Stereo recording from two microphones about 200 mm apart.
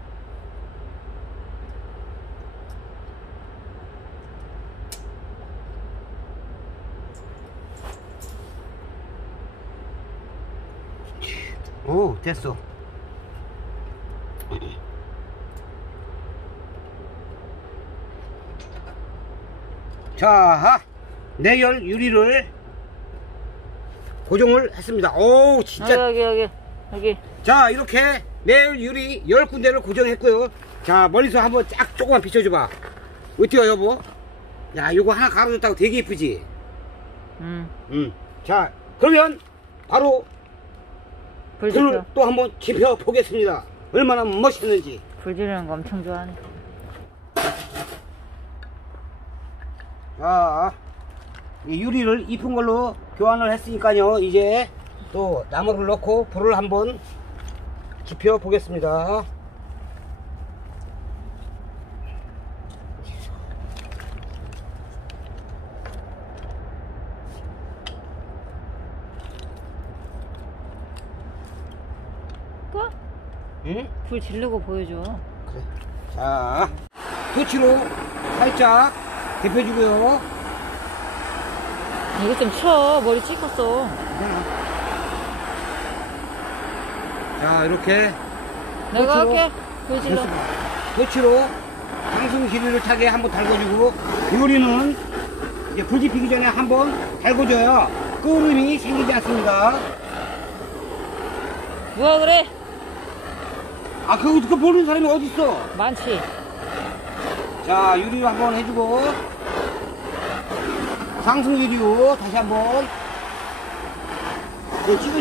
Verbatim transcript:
오, 됐어. 자, 내열 유리를 고정을 했습니다. 오, 진짜. 아, 여기, 여기, 여기. 자, 이렇게 내열 유리 열 군데를 고정했고요. 자, 멀리서 한번 쫙 조금만 비춰줘봐. 어때요, 여보? 야, 요거 하나 갈아줬다고 되게 예쁘지? 음. 음. 자, 그러면 바로 불을 또 한번 지펴 보겠습니다. 얼마나 멋있는지. 불 지르는 거 엄청 좋아하네. 자, 이 유리를 이쁜 걸로 교환을 했으니까요. 이제 또 나무를 넣고 불을 한번 지펴 보겠습니다. 응? 불 지르고 보여줘. 그래. 자, 토치로 살짝 데펴주고요. 이거 좀 쳐. 머리 찍었어. 네. 자, 이렇게 내가 할게. 불 질러. 토치로 방송 길이를 차게 한번 달궈주고, 요리는 이제 불 지피기 전에 한번 달궈줘야 끓음이 생기지 않습니다. 누가 그래? 아, 그거, 그거 모르는 사람이 어딨어? 많지. 자, 유리로 한번 해주고, 상승 유리로 다시 한번. 네,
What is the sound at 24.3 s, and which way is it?
Speech, 70° left (ahead or behind).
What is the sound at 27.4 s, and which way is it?
A man's voice, 70° left (ahead or behind).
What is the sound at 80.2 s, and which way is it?
Vehicle, 10° left (ahead or behind).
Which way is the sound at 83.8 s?
15° right (ahead or behind).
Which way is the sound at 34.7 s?
55° left (ahead or behind).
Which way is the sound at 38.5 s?
30° left (ahead or behind).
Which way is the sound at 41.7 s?
30° left (ahead or behind).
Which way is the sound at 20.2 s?
50° left (ahead or behind).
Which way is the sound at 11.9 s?
50° left (ahead or behind).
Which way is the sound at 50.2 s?
15° left (ahead or behind).